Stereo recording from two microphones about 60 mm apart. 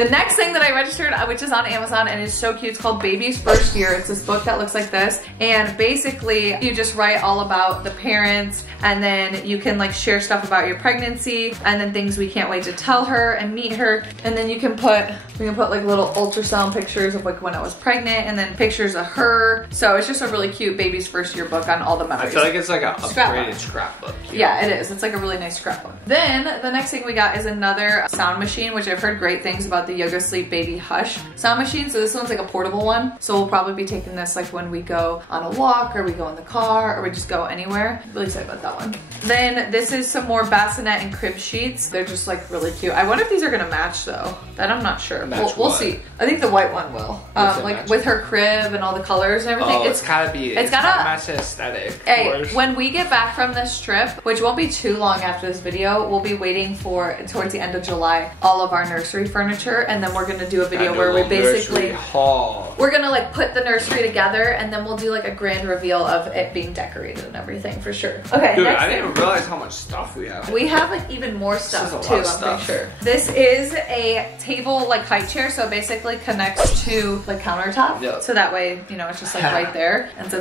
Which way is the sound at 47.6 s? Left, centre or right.
Right.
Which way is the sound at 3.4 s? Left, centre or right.
Centre.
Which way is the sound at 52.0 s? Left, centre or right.
Right.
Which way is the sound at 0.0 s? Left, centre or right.
Right.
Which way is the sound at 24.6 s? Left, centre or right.
Centre.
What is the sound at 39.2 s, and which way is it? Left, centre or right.
A woman's voice, right.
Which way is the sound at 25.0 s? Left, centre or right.
Right.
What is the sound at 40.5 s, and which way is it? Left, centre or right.
A woman's voice, right.